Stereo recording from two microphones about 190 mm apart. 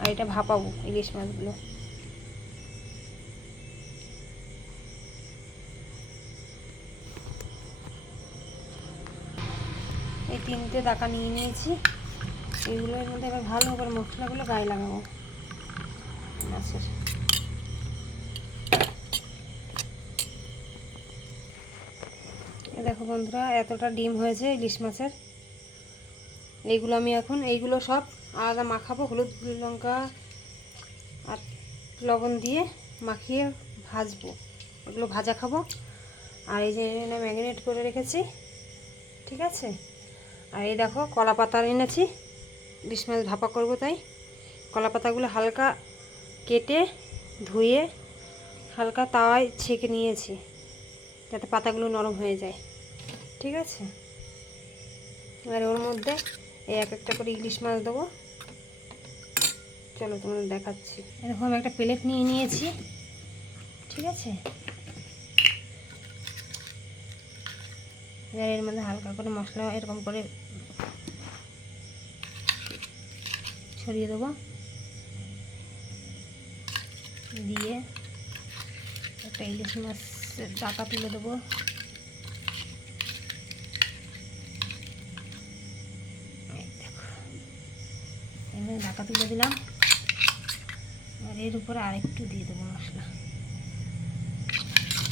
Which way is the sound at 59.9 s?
10° left (ahead or behind).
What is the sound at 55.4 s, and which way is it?
Speech, 10° left (ahead or behind).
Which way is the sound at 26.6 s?
5° left (ahead or behind).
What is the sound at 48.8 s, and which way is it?
Speech, centre (ahead or behind).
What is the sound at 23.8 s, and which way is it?
Speech, 5° left (ahead or behind).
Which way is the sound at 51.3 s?
5° left (ahead or behind).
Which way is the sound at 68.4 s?
5° left (ahead or behind).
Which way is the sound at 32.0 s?
20° left (ahead or behind).